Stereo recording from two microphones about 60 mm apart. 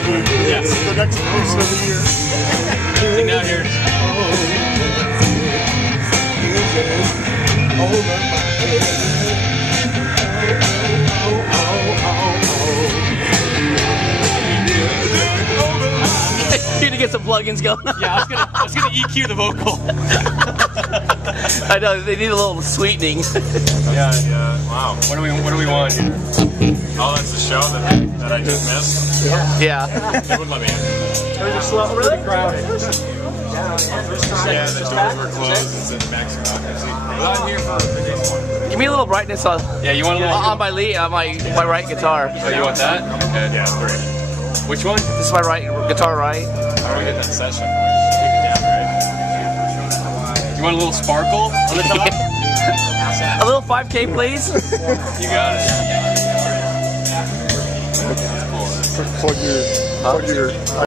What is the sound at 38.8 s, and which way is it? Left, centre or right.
Speech, centre.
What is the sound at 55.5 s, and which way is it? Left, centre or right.
Speech, left.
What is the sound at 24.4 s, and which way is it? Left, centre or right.
Speech, left.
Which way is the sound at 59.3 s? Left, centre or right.
Centre.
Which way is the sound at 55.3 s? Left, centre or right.
Centre.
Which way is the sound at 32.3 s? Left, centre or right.
Left.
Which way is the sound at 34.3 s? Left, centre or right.
Left.